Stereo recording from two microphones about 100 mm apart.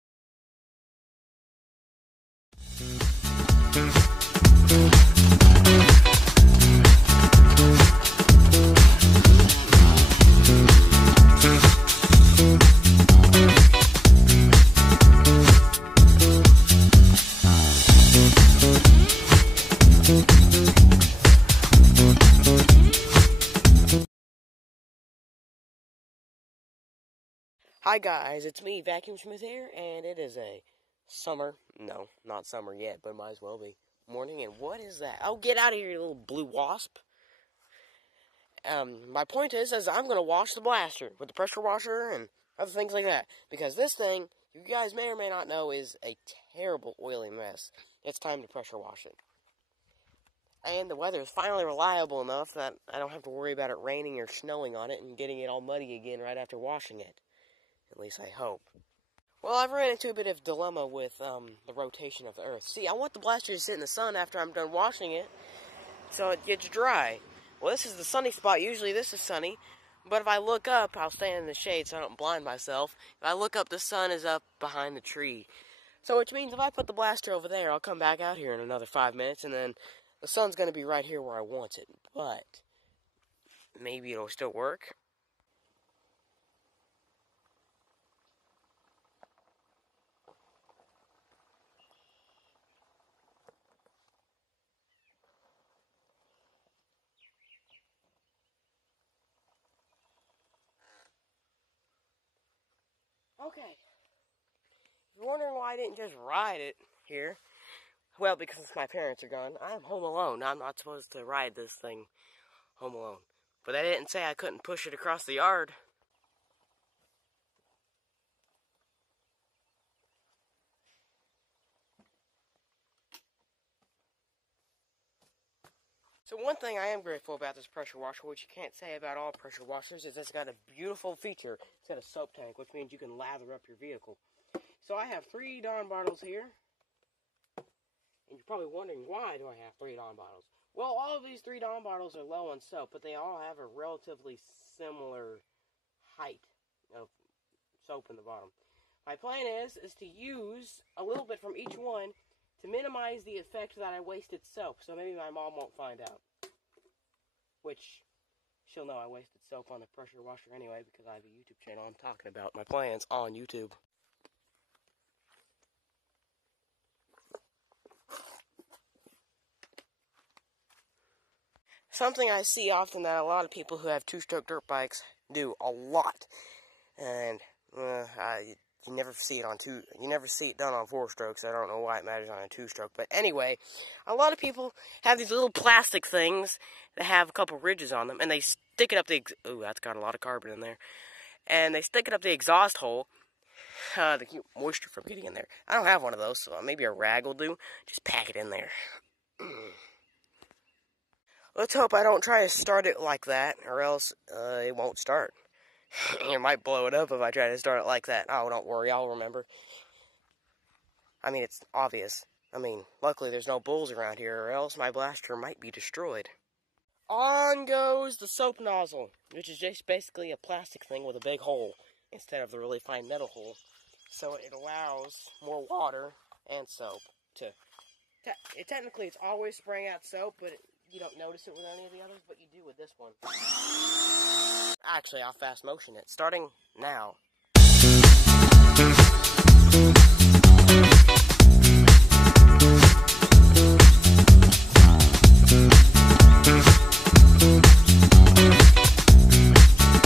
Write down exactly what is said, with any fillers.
Hi guys, it's me, Vacuum Smith here, and it is a summer, no, not summer yet, but might as well be, morning, and what is that? Oh, get out of here, you little blue wasp. Um, my point is, is I'm going to wash the blaster with the pressure washer and other things like that, because this thing, you guys may or may not know, is a terrible oily mess. It's time to pressure wash it. And the weather is finally reliable enough that I don't have to worry about it raining or snowing on it and getting it all muddy again right after washing it. At least I hope. Well, I've ran into a bit of dilemma with um, the rotation of the Earth. See, I want the blaster to sit in the sun after I'm done washing it, so it gets dry. Well, this is the sunny spot. Usually this is sunny, but if I look up, I'll stand in the shade so I don't blind myself. If I look up, the sun is up behind the tree. So which means if I put the blaster over there, I'll come back out here in another five minutes, and then the sun's going to be right here where I want it. But maybe it'll still work. Okay, if you're wondering why I didn't just ride it here, well, because my parents are gone. I am home alone. I'm not supposed to ride this thing home alone. But they didn't say I couldn't push it across the yard. So one thing I am grateful about this pressure washer, which you can't say about all pressure washers, is it's got a beautiful feature. It's got a soap tank, which means you can lather up your vehicle. So I have three Dawn bottles here. And you're probably wondering, why do I have three Dawn bottles? Well, all of these three Dawn bottles are low on soap, but they all have a relatively similar height of soap in the bottom. My plan is, is to use a little bit from each one to minimize the effect that I wasted soap, so maybe my mom won't find out. Which, she'll know I wasted soap on the pressure washer anyway, because I have a YouTube channel. I'm talking about my plans on YouTube. Something I see often that a lot of people who have two-stroke dirt bikes do a lot. And, uh, I... You never see it on two. You never see it done on four strokes. I don't know why it matters on a two-stroke. But anyway, a lot of people have these little plastic things that have a couple ridges on them, and they stick it up the. Ex Ooh, that's got a lot of carbon in there. And they stick it up the exhaust hole uh, to keep moisture from getting in there. I don't have one of those, so maybe a rag will do. Just pack it in there. Let's hope I don't try to start it like that, or else uh, it won't start. It might blow it up if I try to start it like that. Oh, don't worry, I'll remember. I mean, it's obvious. I mean, luckily there's no bulls around here, or else my blaster might be destroyed. On goes the soap nozzle, which is just basically a plastic thing with a big hole, instead of the really fine metal hole. So it allows more water and soap to... Te it, technically, it's always spraying out soap, but it, you don't notice it with any of the others, but you do with this one. Actually, I'll fast motion it, starting now.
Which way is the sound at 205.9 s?
Centre (ahead or behind).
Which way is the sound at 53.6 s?
30° right (ahead or behind).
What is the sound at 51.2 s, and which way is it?
Speech, 30° right (ahead or behind).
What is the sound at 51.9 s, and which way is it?
Speech, 45° right (ahead or behind).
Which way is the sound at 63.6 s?
35° right (ahead or behind).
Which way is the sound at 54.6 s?
55° right (ahead or behind).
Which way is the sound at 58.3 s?
35° right (ahead or behind).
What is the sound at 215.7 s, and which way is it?
Speech, 5° right (ahead or behind).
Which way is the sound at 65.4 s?
40° right (ahead or behind).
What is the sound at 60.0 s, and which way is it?
Speech, 50° right (ahead or behind).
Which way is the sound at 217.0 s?
50° right (ahead or behind).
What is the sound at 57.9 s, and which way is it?
Speech, 60° right (ahead or behind).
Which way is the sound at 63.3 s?
50° right (ahead or behind).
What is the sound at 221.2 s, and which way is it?
Speech, 80° right.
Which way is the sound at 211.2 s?
30° right (ahead or behind).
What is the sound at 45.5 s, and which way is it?
Speech, 50° right (ahead or behind).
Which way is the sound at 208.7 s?
65° right (ahead or behind).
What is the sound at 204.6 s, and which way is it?
Speech, 35° right (ahead or behind).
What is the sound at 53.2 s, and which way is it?
Speech, 45° right (ahead or behind).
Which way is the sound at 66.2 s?
20° right (ahead or behind).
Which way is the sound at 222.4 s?
90° right.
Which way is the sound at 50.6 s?
40° right (ahead or behind).